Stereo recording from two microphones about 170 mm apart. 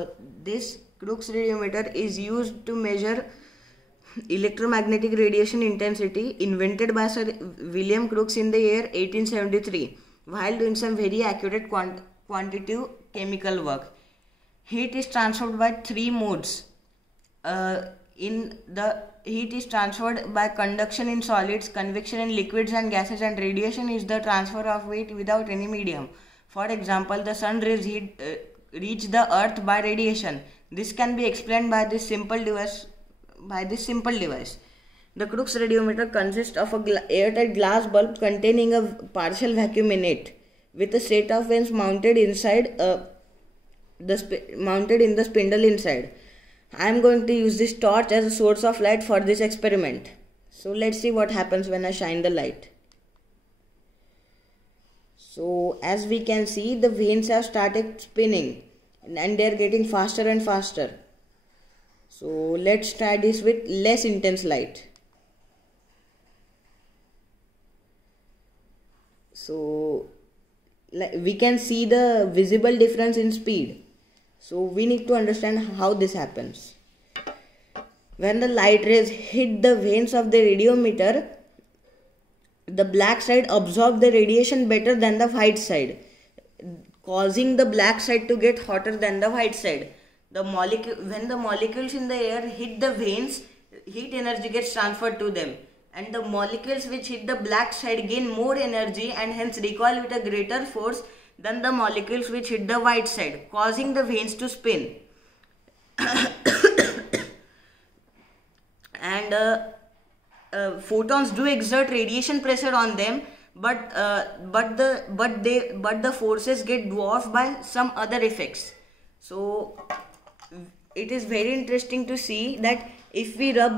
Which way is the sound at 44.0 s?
5° left (ahead or behind).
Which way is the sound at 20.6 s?
5° left (ahead or behind).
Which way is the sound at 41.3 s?
Centre (ahead or behind).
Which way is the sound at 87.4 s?
Centre (ahead or behind).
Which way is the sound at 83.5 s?
15° left (ahead or behind).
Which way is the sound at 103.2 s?
5° right (ahead or behind).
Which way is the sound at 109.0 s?
Centre (ahead or behind).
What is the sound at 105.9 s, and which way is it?
Cough, centre (ahead or behind).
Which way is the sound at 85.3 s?
Centre (ahead or behind).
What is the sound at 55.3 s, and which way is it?
A woman's voice, 10° left (ahead or behind).